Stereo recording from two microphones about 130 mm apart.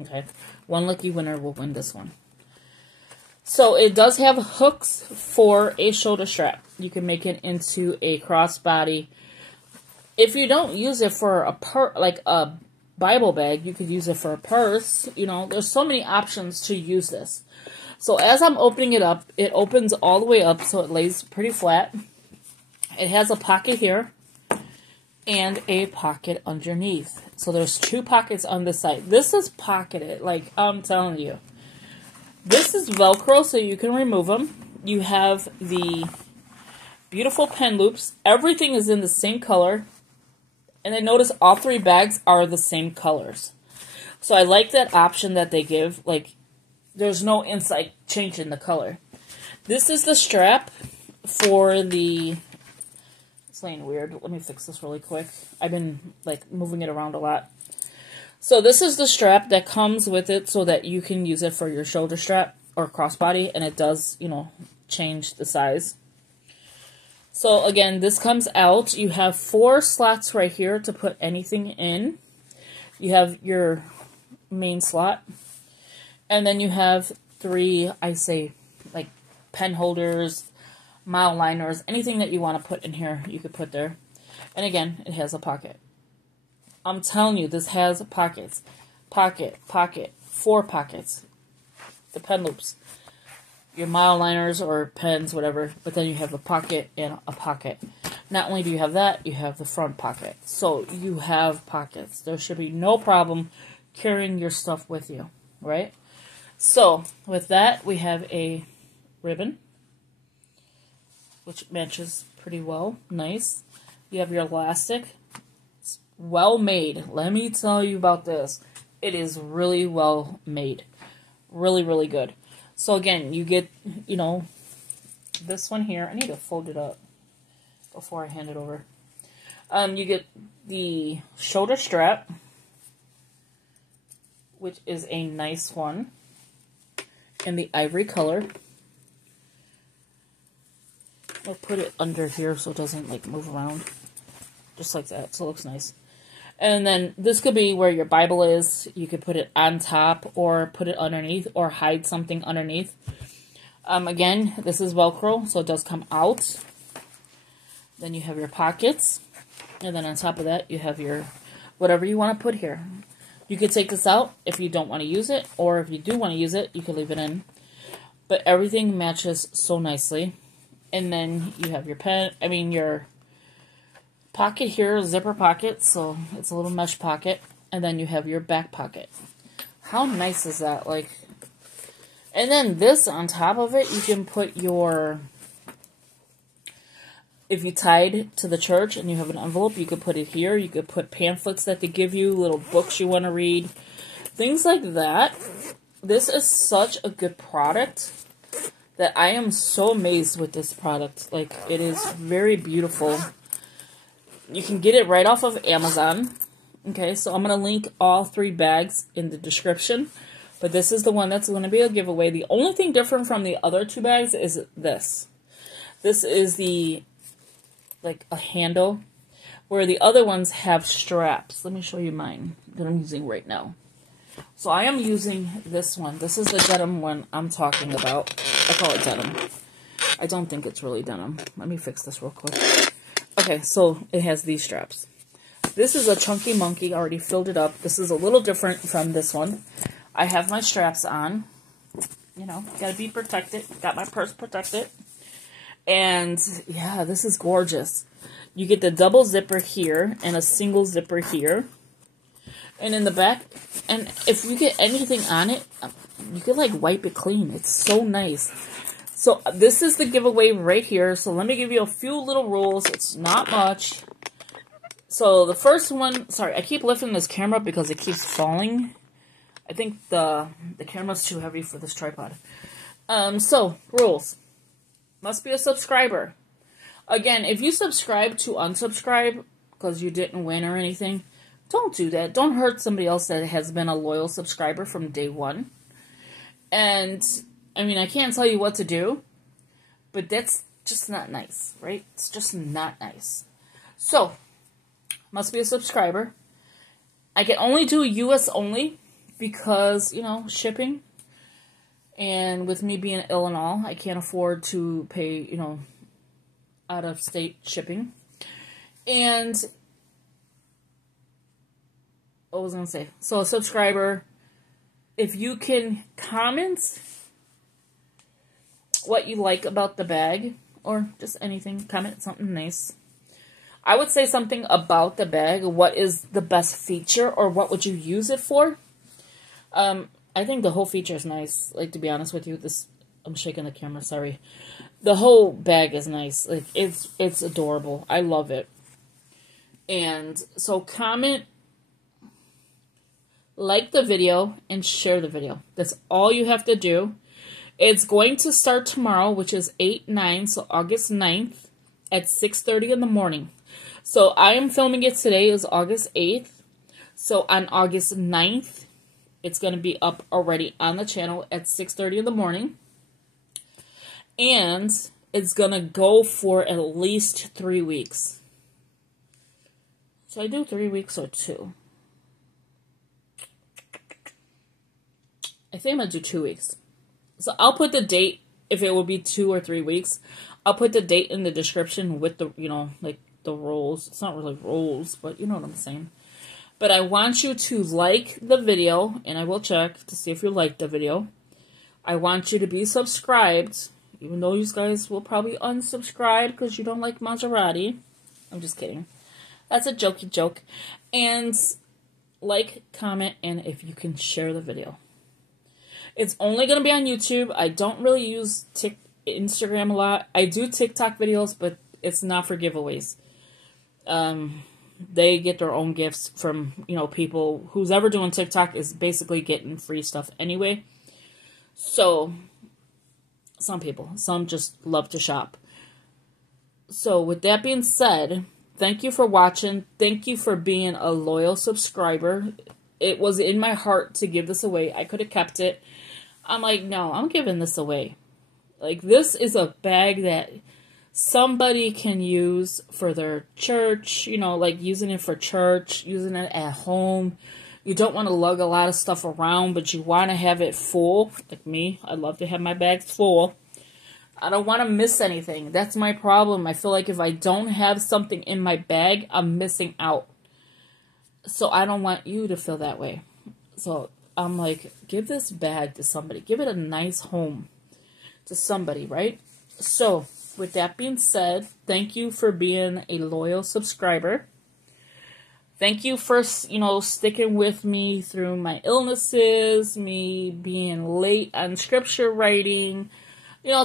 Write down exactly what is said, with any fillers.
Okay, one lucky winner will win this one. So it does have hooks for a shoulder strap. You can make it into a crossbody. If you don't use it for a per like a Bible bag, you could use it for a purse. You know, there's so many options to use this. So as I'm opening it up, it opens all the way up, so it lays pretty flat. It has a pocket here and a pocket underneath. So there's two pockets on the side. This is pocketed, like I'm telling you. This is Velcro, so you can remove them. You have the beautiful pen loops. Everything is in the same color. And then notice all three bags are the same colors. So I like that option that they give. Like, there's no inside change in the color. This is the strap for the... It's laying weird. Let me fix this really quick. I've been, like, moving it around a lot. So this is the strap that comes with it so that you can use it for your shoulder strap or crossbody. And it does, you know, change the size. So again, this comes out. You have four slots right here to put anything in. You have your main slot. And then you have three, I say, like pen holders, mile liners, anything that you want to put in here, you could put there. And again, it has a pocket. I'm telling you, this has pockets. Pocket, pocket, four pockets. The pen loops. Your mile liners or pens, whatever. But then you have a pocket and a pocket. Not only do you have that, you have the front pocket. So you have pockets. There should be no problem carrying your stuff with you, right? So with that, we have a ribbon, which matches pretty well. Nice. You have your elastic. It's well made. Let me tell you about this. It is really well made. Really, really good. So again, you get, you know, this one here. I need to fold it up before I hand it over. Um, you get the shoulder strap, which is a nice one in the ivory color. I'll put it under here so it doesn't like move around. Just like that, so it looks nice. And then this could be where your Bible is. You could put it on top or put it underneath or hide something underneath. Um, again, this is Velcro, so it does come out. Then you have your pockets. And then on top of that, you have your whatever you want to put here. You could take this out if you don't want to use it, or if you do want to use it, you can leave it in. But everything matches so nicely. And then you have your pen, I mean your pocket here, zipper pocket, so it's a little mesh pocket. And then you have your back pocket. How nice is that? Like, and then this on top of it, you can put your, if you tied to the church and you have an envelope, you could put it here. You could put pamphlets that they give you, little books you want to read, things like that. This is such a good product that I am so amazed with this product. Like, it is very beautiful. You can get it right off of Amazon. Okay, so I'm going to link all three bags in the description. But this is the one that's going to be a giveaway. The only thing different from the other two bags is this. This is the, like, a handle, where the other ones have straps. Let me show you mine that I'm using right now. So I am using this one. This is the denim one I'm talking about. I call it denim. I don't think it's really denim. Let me fix this real quick. Okay, so it has these straps. This is a Chunky Monkey. I already filled it up. This is a little different from this one. I have my straps on. You know, gotta be protected. Got my purse protected. And yeah, this is gorgeous. You get the double zipper here and a single zipper here. And in the back, and if you get anything on it, you can like wipe it clean. It's so nice. So this is the giveaway right here. So let me give you a few little rules. It's not much. So the first one, sorry, I keep lifting this camera because it keeps falling. I think the the camera's too heavy for this tripod. Um, so rules. Must be a subscriber. Again, if you subscribe to unsubscribe because you didn't win or anything, don't do that. Don't hurt somebody else that has been a loyal subscriber from day one. And, I mean, I can't tell you what to do, but that's just not nice, right? It's just not nice. So, must be a subscriber. I can only do U S only because, you know, shipping. And with me being ill and all, I can't afford to pay, you know, out-of-state shipping. And what was I going to say? So, a subscriber, if you can comment what you like about the bag, or just anything, comment something nice. I would say something about the bag. What is the best feature, or what would you use it for? Um, I think the whole feature is nice. Like, to be honest with you, this, I'm shaking the camera, sorry. The whole bag is nice. Like, it's, it's adorable. I love it. And so comment, like the video, and share the video. That's all you have to do. It's going to start tomorrow, which is eight nine, so August ninth at six thirty in the morning. So I am filming it today. It was August eighth. So on August ninth, it's going to be up already on the channel at six thirty in the morning. And it's going to go for at least three weeks. So I do three weeks or two. I think I'm going to do two weeks. So I'll put the date, if it will be two or three weeks. I'll put the date in the description with the, you know, like the rules. It's not really rules, but you know what I'm saying. But I want you to like the video, and I will check to see if you like the video. I want you to be subscribed, even though you guys will probably unsubscribe because you don't like Maserati. I'm just kidding. That's a jokey joke. And like, comment, and if you can share the video. It's only going to be on YouTube. I don't really use Tik Instagram a lot. I do TikTok videos, but it's not for giveaways. Um, they get their own gifts from, you know, people. Who's ever doing TikTok is basically getting free stuff anyway. So, some people. Some just love to shop. So, with that being said, thank you for watching. Thank you for being a loyal subscriber. It was in my heart to give this away. I could have kept it. I'm like, no, I'm giving this away. Like, this is a bag that somebody can use for their church, you know, like using it for church, using it at home. You don't want to lug a lot of stuff around, but you want to have it full. Like me, I love to have my bags full. I don't want to miss anything. That's my problem. I feel like if I don't have something in my bag, I'm missing out. So I don't want you to feel that way. So I'm like, give this bag to somebody. Give it a nice home to somebody, right? So with that being said, thank you for being a loyal subscriber. Thank you for, you know, sticking with me through my illnesses, me being late on scripture writing, you know,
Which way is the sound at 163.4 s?
30° left (ahead or behind).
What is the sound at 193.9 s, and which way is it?
A woman's voice, 35° left (ahead or behind).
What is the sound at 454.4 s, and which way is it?
A woman's voice, 35° left (ahead or behind).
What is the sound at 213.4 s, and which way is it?
Speech, 55° left (ahead or behind).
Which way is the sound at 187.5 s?
25° left (ahead or behind).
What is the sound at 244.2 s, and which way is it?
Speech, centre (ahead or behind).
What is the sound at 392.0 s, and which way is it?
A woman's voice, 35° left (ahead or behind).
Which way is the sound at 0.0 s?
30° left (ahead or behind).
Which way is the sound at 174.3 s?
40° left (ahead or behind).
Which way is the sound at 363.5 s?
40° left (ahead or behind).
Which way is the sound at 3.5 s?
30° left (ahead or behind).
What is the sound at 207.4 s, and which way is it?
Speech, 35° left (ahead or behind).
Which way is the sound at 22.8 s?
40° left (ahead or behind).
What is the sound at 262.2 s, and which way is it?
Speech, 35° left (ahead or behind).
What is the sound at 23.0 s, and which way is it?
A woman's voice, 35° left (ahead or behind).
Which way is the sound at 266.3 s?
15° left (ahead or behind).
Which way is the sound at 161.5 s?
30° left (ahead or behind).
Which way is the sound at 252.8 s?
30° left (ahead or behind).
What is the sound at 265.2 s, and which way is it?
Speech, 35° left (ahead or behind).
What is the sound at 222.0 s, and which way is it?
Speech, 35° right (ahead or behind).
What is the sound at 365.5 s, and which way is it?
Speech, 40° left (ahead or behind).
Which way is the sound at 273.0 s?
30° left (ahead or behind).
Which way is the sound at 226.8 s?
20° left (ahead or behind).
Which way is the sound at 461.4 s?
35° left (ahead or behind).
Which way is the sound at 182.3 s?
35° left (ahead or behind).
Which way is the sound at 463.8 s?
45° left (ahead or behind).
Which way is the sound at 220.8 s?
15° left (ahead or behind).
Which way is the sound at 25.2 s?
40° left (ahead or behind).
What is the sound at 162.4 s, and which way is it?
A woman's voice, 20° left (ahead or behind).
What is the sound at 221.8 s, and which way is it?
Speech, 15° right (ahead or behind).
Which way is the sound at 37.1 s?
60° left (ahead or behind).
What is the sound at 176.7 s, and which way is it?
A woman's voice, 45° left (ahead or behind).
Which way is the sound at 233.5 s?
20° left (ahead or behind).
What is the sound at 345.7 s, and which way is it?
A woman's voice, 35° left (ahead or behind).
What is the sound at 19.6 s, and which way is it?
Speech, 50° left (ahead or behind).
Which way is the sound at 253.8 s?
35° left (ahead or behind).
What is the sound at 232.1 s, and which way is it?
Speech, 10° left (ahead or behind).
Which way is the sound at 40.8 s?
45° left (ahead or behind).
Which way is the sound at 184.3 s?
25° left (ahead or behind).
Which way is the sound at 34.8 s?
50° left (ahead or behind).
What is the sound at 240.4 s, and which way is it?
Speech, 35° left (ahead or behind).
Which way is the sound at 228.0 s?
10° left (ahead or behind).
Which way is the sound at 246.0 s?
Centre (ahead or behind).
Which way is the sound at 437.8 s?
40° left (ahead or behind).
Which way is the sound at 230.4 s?
35° left (ahead or behind).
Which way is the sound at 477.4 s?
30° left (ahead or behind).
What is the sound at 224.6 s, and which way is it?
Speech, 20° left (ahead or behind).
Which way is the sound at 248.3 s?
50° left (ahead or behind).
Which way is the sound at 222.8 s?
75° right (ahead or behind).